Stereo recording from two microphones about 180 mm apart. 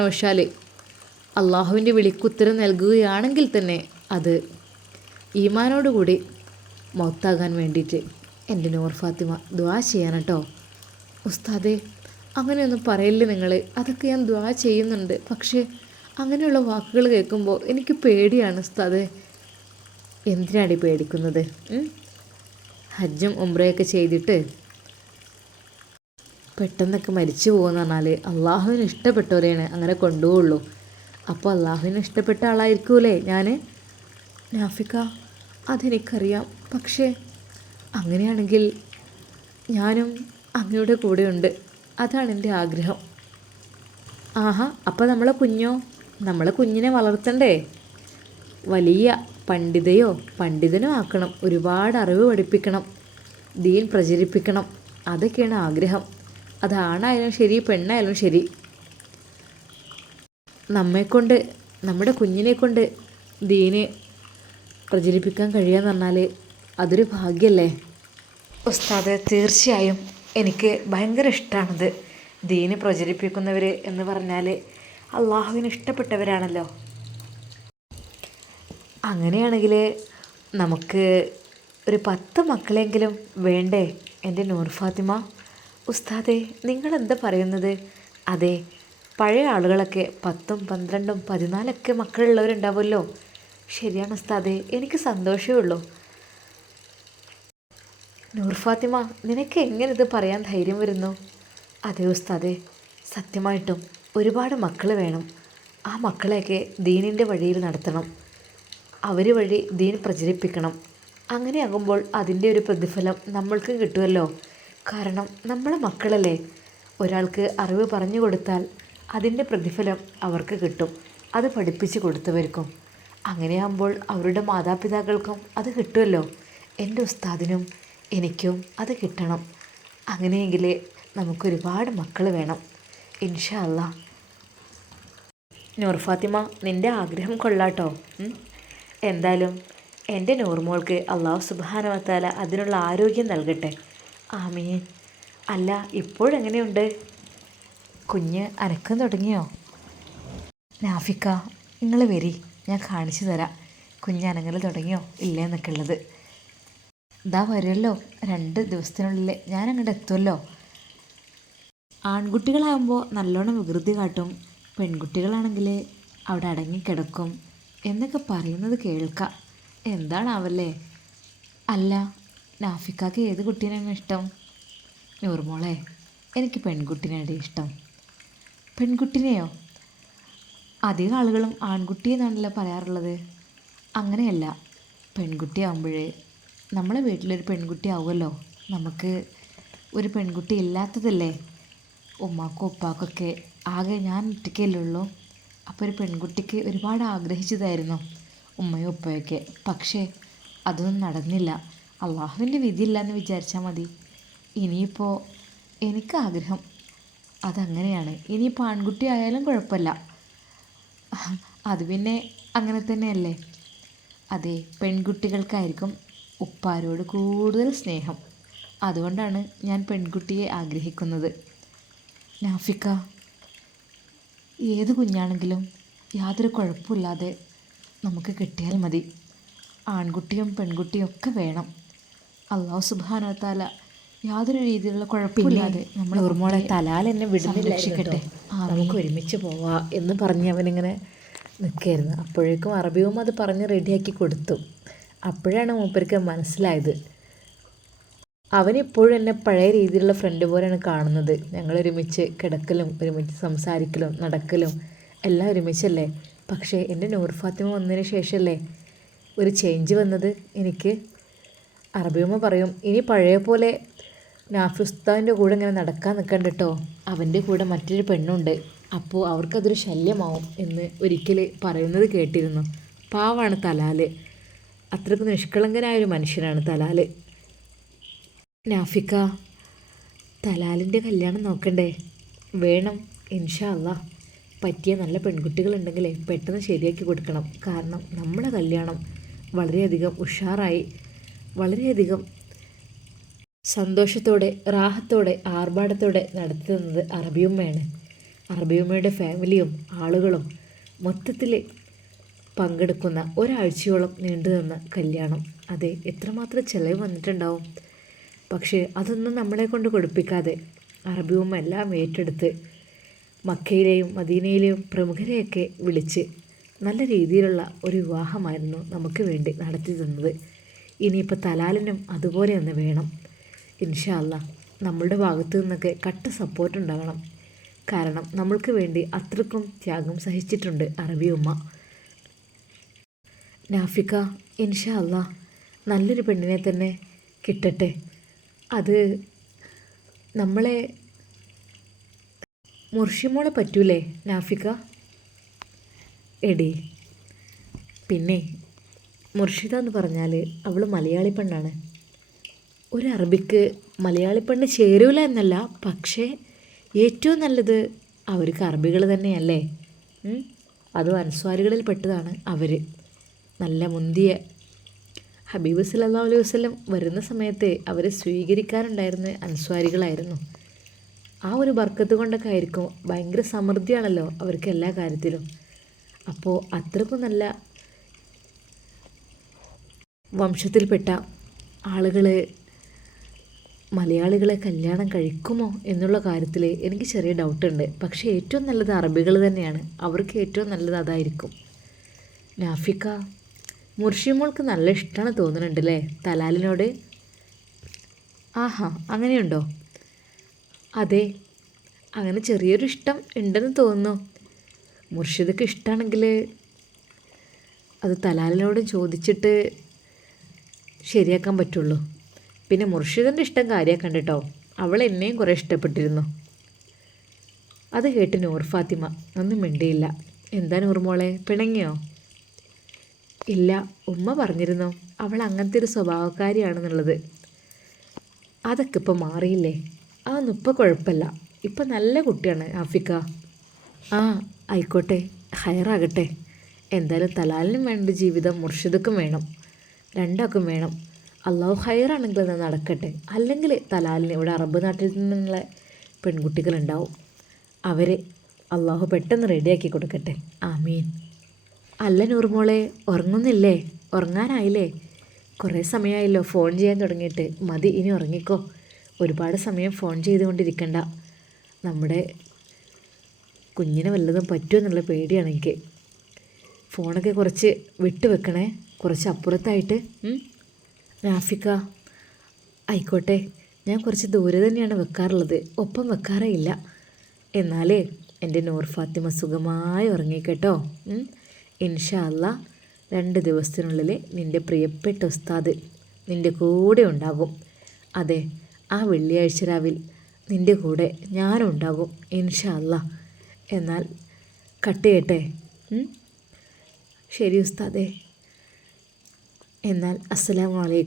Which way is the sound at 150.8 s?
10° right (ahead or behind).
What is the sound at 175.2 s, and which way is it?
Speech, 20° right (ahead or behind).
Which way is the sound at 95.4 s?
5° right (ahead or behind).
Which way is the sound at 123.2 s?
5° right (ahead or behind).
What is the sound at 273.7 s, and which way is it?
A woman's voice, 15° right (ahead or behind).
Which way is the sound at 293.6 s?
20° right (ahead or behind).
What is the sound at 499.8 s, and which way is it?
Speech, 15° right (ahead or behind).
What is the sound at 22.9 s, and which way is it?
Speech, 15° right (ahead or behind).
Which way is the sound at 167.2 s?
15° right (ahead or behind).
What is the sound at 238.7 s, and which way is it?
A woman's voice, 10° right (ahead or behind).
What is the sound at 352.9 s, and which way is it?
Speech, 10° right (ahead or behind).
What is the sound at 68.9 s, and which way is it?
Speech, centre (ahead or behind).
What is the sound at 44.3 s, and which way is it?
A woman's voice, 15° right (ahead or behind).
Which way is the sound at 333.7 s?
15° right (ahead or behind).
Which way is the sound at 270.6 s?
35° right (ahead or behind).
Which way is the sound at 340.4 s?
20° right (ahead or behind).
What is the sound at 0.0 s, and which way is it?
Speech, 5° right (ahead or behind).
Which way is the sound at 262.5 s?
15° right (ahead or behind).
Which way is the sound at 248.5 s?
15° right (ahead or behind).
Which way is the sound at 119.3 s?
10° right (ahead or behind).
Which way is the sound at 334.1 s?
20° right (ahead or behind).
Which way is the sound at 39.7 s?
15° right (ahead or behind).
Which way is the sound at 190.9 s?
20° right (ahead or behind).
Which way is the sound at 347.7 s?
40° right (ahead or behind).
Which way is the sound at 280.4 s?
20° right (ahead or behind).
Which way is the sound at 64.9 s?
15° right (ahead or behind).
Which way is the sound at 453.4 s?
5° right (ahead or behind).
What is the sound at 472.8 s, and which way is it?
A woman's voice, 10° right (ahead or behind).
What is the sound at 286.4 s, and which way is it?
A man's voice, 20° right (ahead or behind).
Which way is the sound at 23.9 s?
15° right (ahead or behind).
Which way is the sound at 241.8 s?
10° right (ahead or behind).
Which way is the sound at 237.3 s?
20° right (ahead or behind).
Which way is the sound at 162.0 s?
20° right (ahead or behind).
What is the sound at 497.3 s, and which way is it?
Speech, 10° right (ahead or behind).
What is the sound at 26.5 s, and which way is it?
A woman's voice, 15° right (ahead or behind).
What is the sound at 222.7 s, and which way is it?
A woman's voice, 25° right (ahead or behind).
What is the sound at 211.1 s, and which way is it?
A woman's voice, 20° right (ahead or behind).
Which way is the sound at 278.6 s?
20° right (ahead or behind).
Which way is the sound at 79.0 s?
15° right (ahead or behind).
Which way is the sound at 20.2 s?
10° right (ahead or behind).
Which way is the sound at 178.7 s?
20° right (ahead or behind).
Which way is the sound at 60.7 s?
15° right (ahead or behind).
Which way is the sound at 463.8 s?
5° right (ahead or behind).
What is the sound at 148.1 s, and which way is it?
A woman's voice, 5° right (ahead or behind).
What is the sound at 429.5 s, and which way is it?
A woman's voice, 5° right (ahead or behind).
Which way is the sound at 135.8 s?
10° right (ahead or behind).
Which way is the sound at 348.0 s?
15° right (ahead or behind).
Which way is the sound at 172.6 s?
20° right (ahead or behind).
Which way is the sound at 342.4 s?
20° right (ahead or behind).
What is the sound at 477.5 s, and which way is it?
Speech, 10° right (ahead or behind).